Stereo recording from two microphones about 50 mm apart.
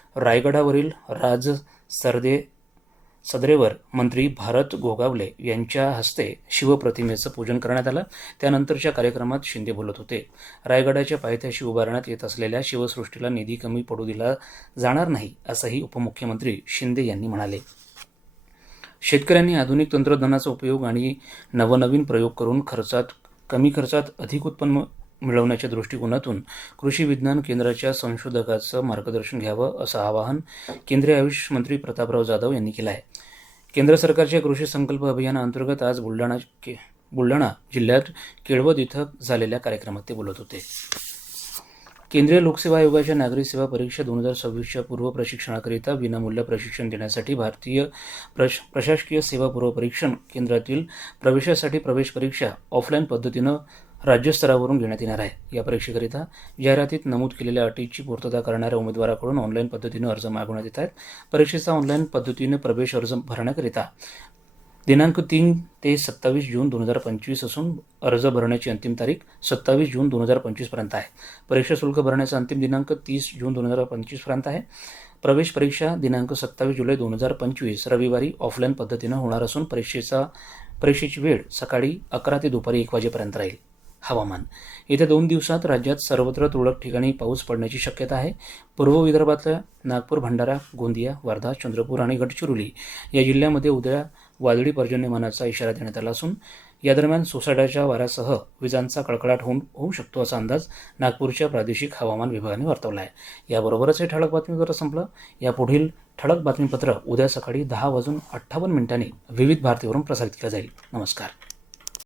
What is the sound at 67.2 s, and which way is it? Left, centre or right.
Speech, right.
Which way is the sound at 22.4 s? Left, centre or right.
Right.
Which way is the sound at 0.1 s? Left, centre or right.
Right.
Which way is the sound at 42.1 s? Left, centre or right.
Right.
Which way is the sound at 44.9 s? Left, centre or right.
Right.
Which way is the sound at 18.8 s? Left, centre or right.
Right.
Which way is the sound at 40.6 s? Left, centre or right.
Right.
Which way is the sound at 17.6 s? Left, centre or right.
Right.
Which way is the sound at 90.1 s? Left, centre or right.
Right.